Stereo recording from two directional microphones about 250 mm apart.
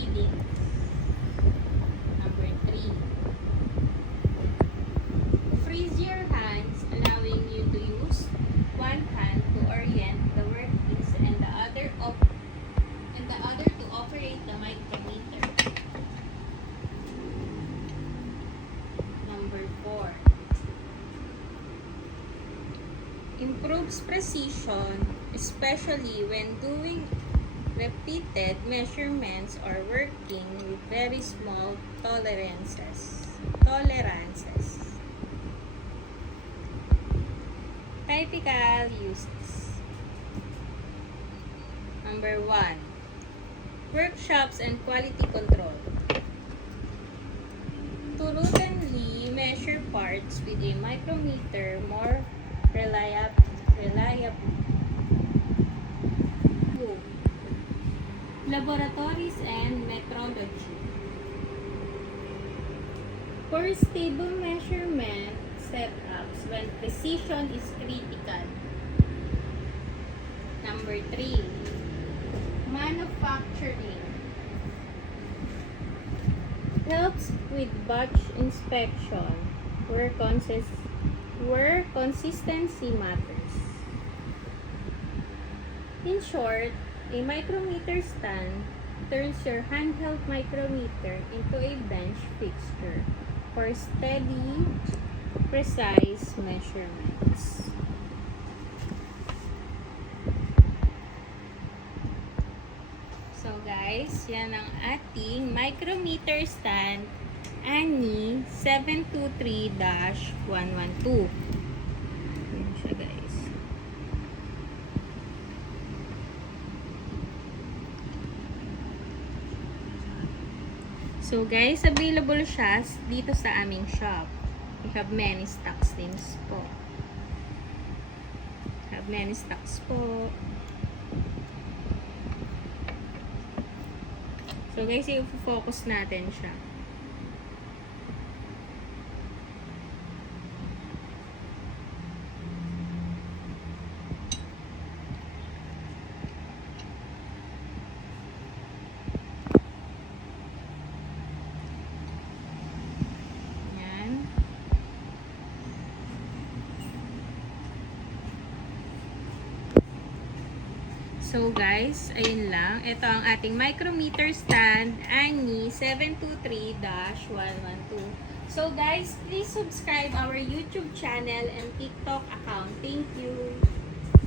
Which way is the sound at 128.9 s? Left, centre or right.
Right.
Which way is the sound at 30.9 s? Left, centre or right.
Right.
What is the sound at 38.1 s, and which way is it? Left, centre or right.
A woman's voice, right.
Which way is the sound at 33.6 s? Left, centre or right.
Right.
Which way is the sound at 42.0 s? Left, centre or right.
Right.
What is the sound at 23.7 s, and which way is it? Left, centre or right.
Speech, right.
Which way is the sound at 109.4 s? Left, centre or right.
Right.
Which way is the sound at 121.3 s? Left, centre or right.
Right.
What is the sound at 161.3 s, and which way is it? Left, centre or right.
Speech, right.